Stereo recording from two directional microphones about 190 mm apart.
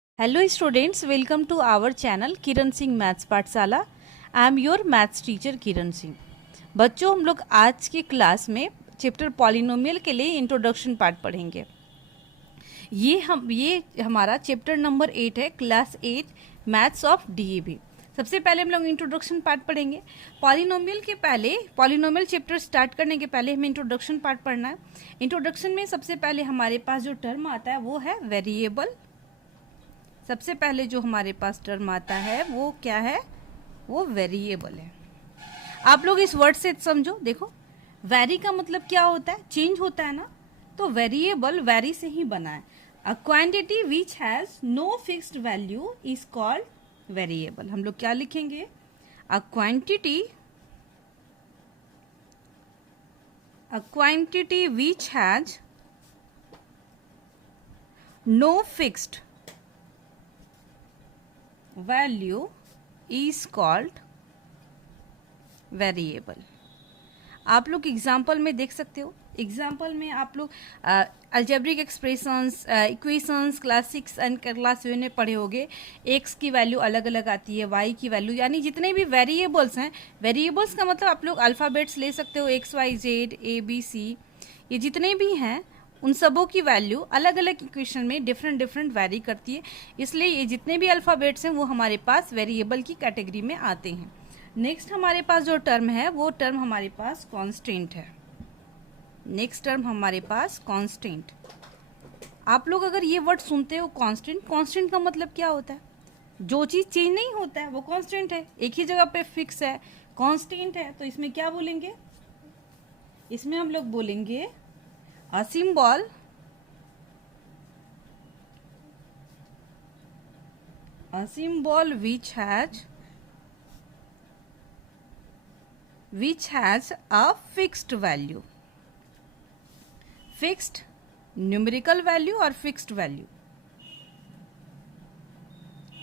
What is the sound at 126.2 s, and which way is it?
A woman's voice, 50° right (ahead or behind).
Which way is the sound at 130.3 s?
50° right (ahead or behind).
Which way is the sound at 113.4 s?
35° right (ahead or behind).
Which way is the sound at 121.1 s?
40° right (ahead or behind).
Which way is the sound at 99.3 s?
55° right (ahead or behind).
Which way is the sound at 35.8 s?
55° right (ahead or behind).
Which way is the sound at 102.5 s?
50° right (ahead or behind).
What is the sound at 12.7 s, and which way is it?
A woman's voice, 50° right (ahead or behind).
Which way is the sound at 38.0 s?
40° right (ahead or behind).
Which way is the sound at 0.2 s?
35° right (ahead or behind).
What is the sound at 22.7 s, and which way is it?
A woman's voice, 50° right (ahead or behind).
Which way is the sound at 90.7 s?
50° right (ahead or behind).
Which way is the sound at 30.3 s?
50° right (ahead or behind).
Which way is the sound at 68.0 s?
55° right (ahead or behind).